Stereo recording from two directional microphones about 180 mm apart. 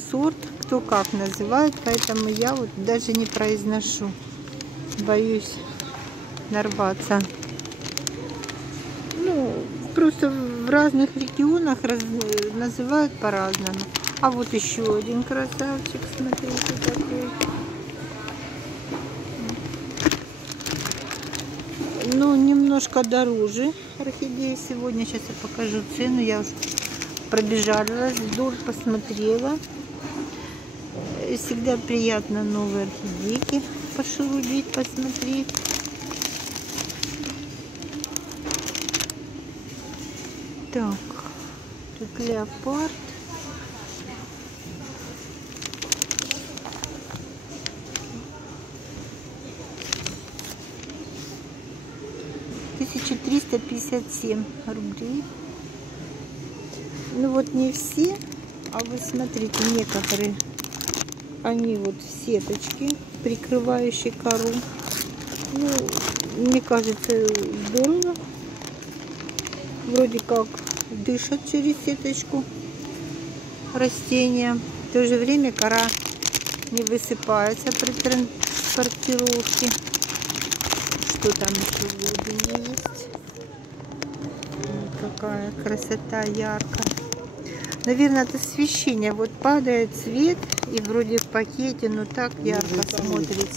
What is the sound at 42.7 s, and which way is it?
Speech, 5° left (ahead or behind).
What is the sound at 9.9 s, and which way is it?
Speech, centre (ahead or behind).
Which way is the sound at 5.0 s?
30° right (ahead or behind).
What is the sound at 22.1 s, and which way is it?
Speech, 25° right (ahead or behind).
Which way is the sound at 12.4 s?
Centre (ahead or behind).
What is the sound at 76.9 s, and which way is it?
Speech, 15° right (ahead or behind).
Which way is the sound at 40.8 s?
Centre (ahead or behind).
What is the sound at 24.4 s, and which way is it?
Speech, 10° right (ahead or behind).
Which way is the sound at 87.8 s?
Centre (ahead or behind).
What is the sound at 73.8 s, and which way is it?
Speech, 10° right (ahead or behind).